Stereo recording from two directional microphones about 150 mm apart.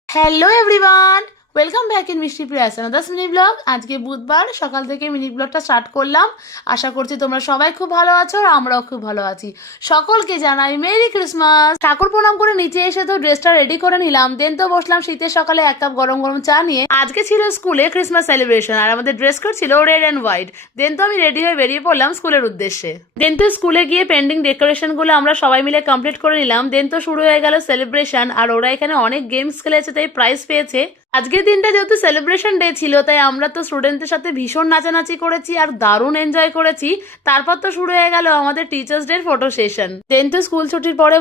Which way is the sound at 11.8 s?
15° left (ahead or behind).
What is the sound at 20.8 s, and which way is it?
Speech, 15° left (ahead or behind).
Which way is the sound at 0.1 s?
20° left (ahead or behind).